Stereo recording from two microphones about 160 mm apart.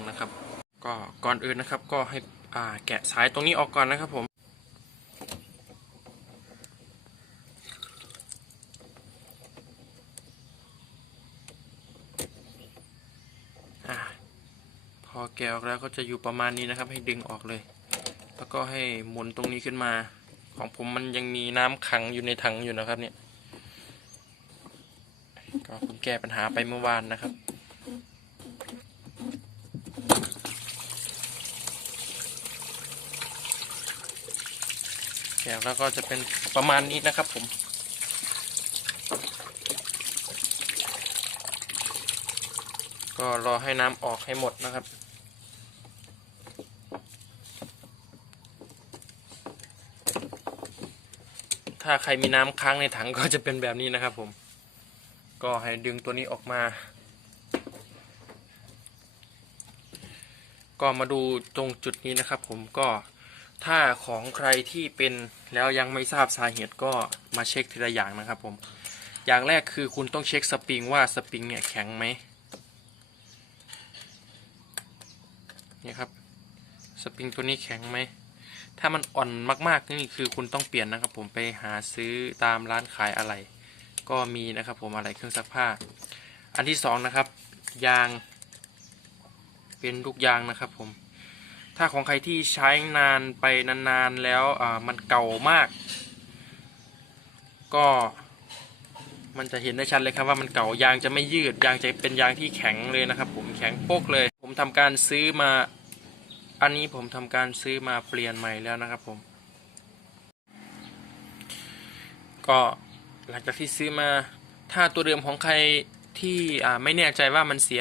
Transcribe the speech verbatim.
นะครับก็ก่อนอื่นนะครับก็ให้อ่าแกะสายตรงนี้ออกก่อนนะครับผมอ่าพอแกะออกแล้วก็จะอยู่ประมาณนี้นะครับให้ดึงออกเลยแล้วก็ให้หมุนตรงนี้ขึ้นมาของผมมันยังมีน้ำขังอยู่ในถังอยู่นะครับเนี่ยก็ผมแก้ปัญหาไปเมื่อวานนะครับแกะแล้วก็จะเป็นประมาณนี้นะครับผมก็รอให้น้ำออกให้หมดนะครับถ้าใครมีน้ำค้างในถังก็จะเป็นแบบนี้นะครับผมก็ให้ดึงตัวนี้ออกมาก็มาดูตรงจุดนี้นะครับผมก็ถ้าของใครที่เป็นแล้วยังไม่ทราบสาเหตุก็มาเช็คทีละอย่างนะครับผมอย่างแรกคือคุณต้องเช็คสปริงว่าสปริงเนี่ยแข็งไหมนี่ครับสปริงตัวนี้แข็งไหมถ้ามันอ่อนมากๆนี่คือคุณต้องเปลี่ยนนะครับผมไปหาซื้อตามร้านขายอะไรก็มีนะครับผมอะไรเครื่องซักผ้าอันที่สองนะครับยางเป็นลูกยางนะครับผมถ้าของใครที่ใช้นานไปนานๆแล้วอ่ามันเก่ามากก็มันจะเห็นได้ชัดเลยครับว่ามันเก่ายางจะไม่ยืดยางจะเป็นยางที่แข็งเลยนะครับผมแข็งโป๊กเลยผมทำการซื้อมาอันนี้ผมทำการซื้อมาเปลี่ยนใหม่แล้วนะครับผมก็หลังจากที่ซื้อมาถ้าตัวเดิมของใครที่อ่าไม่แน่ใจว่ามันเสีย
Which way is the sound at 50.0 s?
20° right (ahead or behind).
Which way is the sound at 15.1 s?
Centre (ahead or behind).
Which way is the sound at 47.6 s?
Centre (ahead or behind).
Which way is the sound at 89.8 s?
Centre (ahead or behind).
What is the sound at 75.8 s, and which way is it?
Speech, centre (ahead or behind).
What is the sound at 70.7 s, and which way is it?
Speech, 5° right (ahead or behind).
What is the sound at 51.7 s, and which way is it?
Speech, 5° right (ahead or behind).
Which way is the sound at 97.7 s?
5° right (ahead or behind).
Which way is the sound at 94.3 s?
5° right (ahead or behind).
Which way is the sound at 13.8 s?
5° right (ahead or behind).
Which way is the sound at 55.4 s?
15° right (ahead or behind).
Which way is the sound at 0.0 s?
Centre (ahead or behind).